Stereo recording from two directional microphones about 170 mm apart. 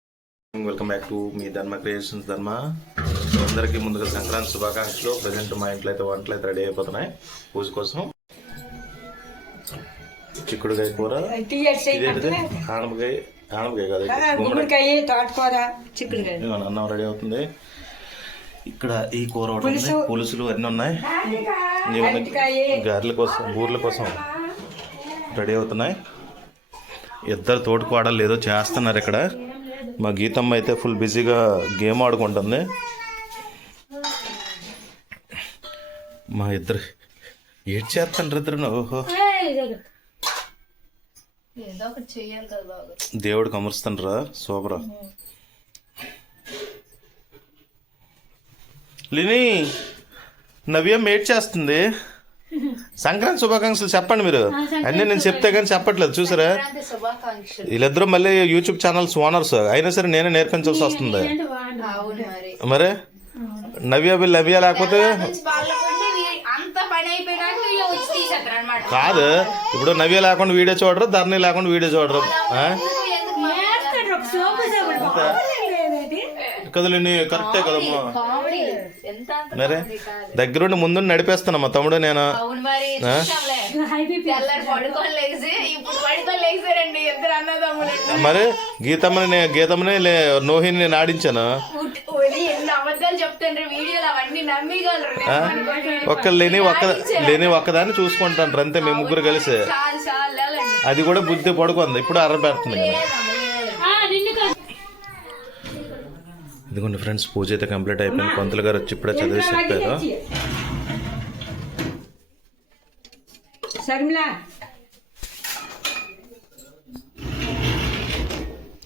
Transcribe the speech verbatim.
Welcome back to me ధర్మ creations ధర్మ. So అందరికీ ముందుగా సంక్రాంతి శుభాకాంక్షలు. ప్రజెంట్ మా ఇంట్లో అయితే వంటలు అయితే రెడీ అయిపోతున్నాయి పూజ కోసం. చిక్కుడుకాయ కూర, ఆనపకాయ ఆనపకాయ కాదు గుమ్మడికాయ, తోటకూర, చిక్కుడుకాయ అన్నం రెడీ అవుతుంది. ఇక్కడ ఈ కూర ఒకటి, పులుసులు అన్నీ ఉన్నాయి. గారెల కోసం బూర్ల కోసం రెడీ అవుతున్నాయి. ఇద్దరు తోటకోడలు ఏదో చేస్తున్నారు ఇక్కడ. మా గీతమ్మ అయితే ఫుల్ బిజీగా గేమ్ ఆడుకుంటుంది. మా ఇద్దరు ఏడ్ చేస్తాను ఇద్దరు. ఓహో దేవుడికి అమరుస్తానరా సూపరా. లిని నవ్యం ఏడ్ చేస్తుంది. సంక్రాంతి శుభాకాంక్షలు చెప్పండి మీరు. అన్నీ నేను చెప్తే కానీ చెప్పట్లేదు చూసారా. వీళ్ళిద్దరూ మళ్ళీ యూట్యూబ్ ఛానల్స్ ఓనర్స్ అయినా సరే నేనే నేర్పించాల్సి వస్తుంది మరి. నవ్య వీళ్ళు నవ్య లేకపోతే కాదు. ఇప్పుడు నవ్య లేకుండా వీడియో చూడరు, ధరణి లేకుండా వీడియో చూడరు కదలే. కరెక్టే కదమ్మా. మరే దగ్గరుండి ముందు నడిపేస్తానమ్మా తమ్ముడు నేను. మరి గీతమ్మని గీతమ్మని నోహిని నేను ఆడించాను. ఒక్క లేని ఒక్క లేని ఒక్కదాన్ని చూసుకుంటాను అంతే మేము ముగ్గురు కలిసి. అది కూడా బుద్ధి పడుకుంది ఇప్పుడు అర్ర పెడుతుంది కదా. ఇదిగోండి ఫ్రెండ్స్, పూజ అయితే కంప్లీట్ అయిపోయింది. పంతులు గారు వచ్చి ఇప్పుడే చదివి చెప్పారు.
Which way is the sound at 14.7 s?
70° left (ahead or behind).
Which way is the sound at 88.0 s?
Centre (ahead or behind).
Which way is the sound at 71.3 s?
5° right (ahead or behind).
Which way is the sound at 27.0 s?
10° right (ahead or behind).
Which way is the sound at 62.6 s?
5° left (ahead or behind).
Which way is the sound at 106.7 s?
5° right (ahead or behind).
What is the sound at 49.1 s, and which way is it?
Speech, 5° right (ahead or behind).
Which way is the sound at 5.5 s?
25° right (ahead or behind).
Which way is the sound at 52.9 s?
5° right (ahead or behind).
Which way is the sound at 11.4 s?
65° left (ahead or behind).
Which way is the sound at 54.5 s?
5° left (ahead or behind).